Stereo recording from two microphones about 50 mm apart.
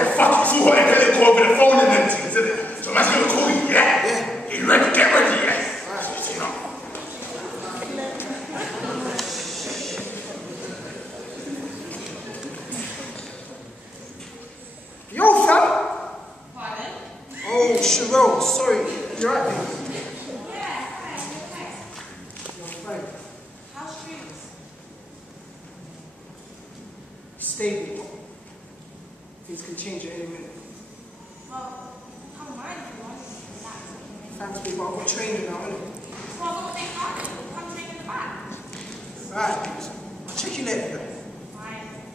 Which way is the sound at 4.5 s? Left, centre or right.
Left.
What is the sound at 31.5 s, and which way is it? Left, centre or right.
Speech, right.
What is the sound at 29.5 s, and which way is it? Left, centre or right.
A woman's voice, left.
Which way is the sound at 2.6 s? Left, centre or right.
Left.